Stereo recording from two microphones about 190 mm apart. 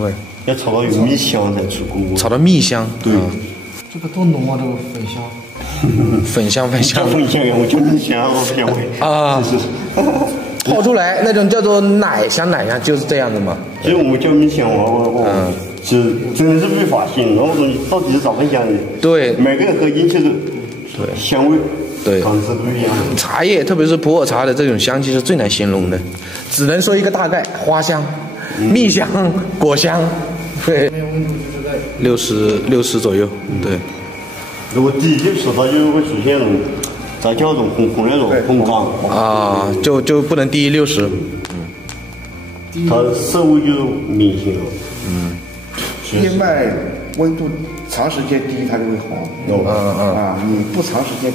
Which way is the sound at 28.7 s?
10° left (ahead or behind).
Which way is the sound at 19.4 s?
45° right (ahead or behind).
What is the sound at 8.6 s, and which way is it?
Speech, centre (ahead or behind).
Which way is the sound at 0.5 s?
45° right (ahead or behind).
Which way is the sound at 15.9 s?
30° right (ahead or behind).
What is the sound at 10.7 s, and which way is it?
Speech, 25° right (ahead or behind).